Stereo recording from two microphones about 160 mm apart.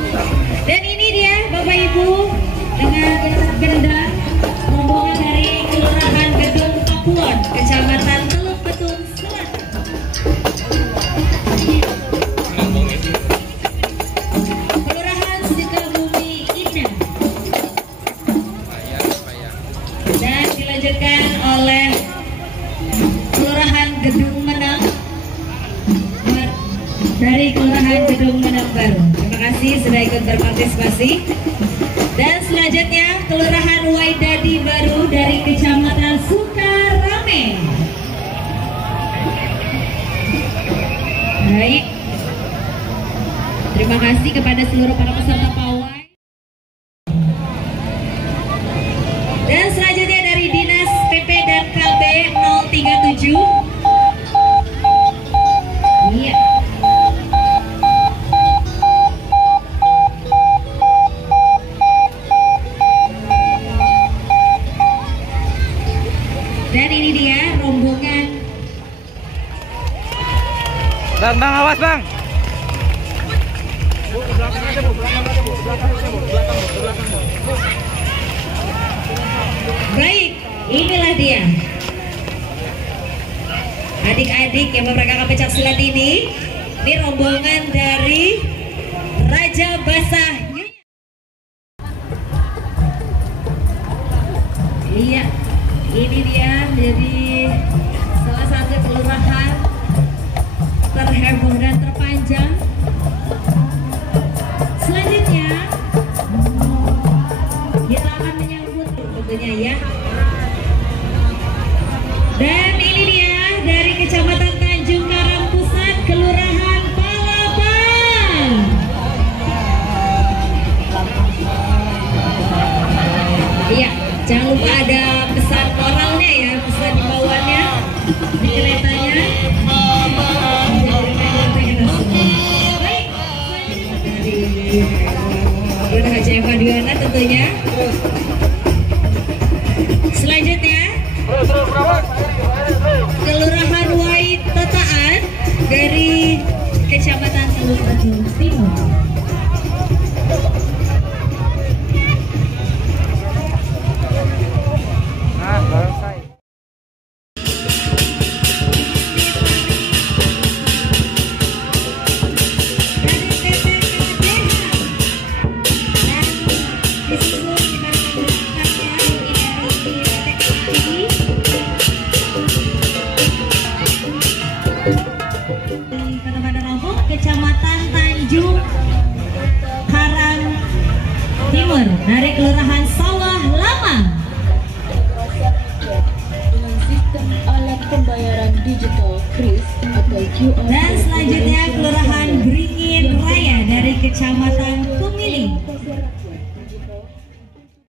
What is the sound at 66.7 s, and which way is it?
Speech, 90° left.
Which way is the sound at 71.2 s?
5° left (ahead or behind).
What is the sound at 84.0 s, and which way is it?
Speech, 65° left (ahead or behind).